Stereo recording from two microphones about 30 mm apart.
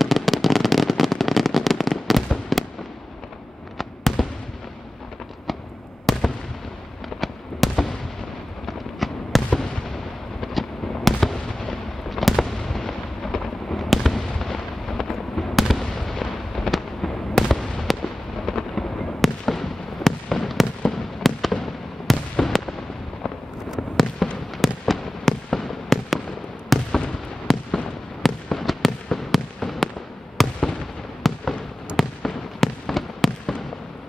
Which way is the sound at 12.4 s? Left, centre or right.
Centre.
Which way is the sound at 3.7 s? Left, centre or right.
Centre.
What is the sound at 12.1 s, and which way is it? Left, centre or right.
Fireworks, centre.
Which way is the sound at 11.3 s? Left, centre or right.
Centre.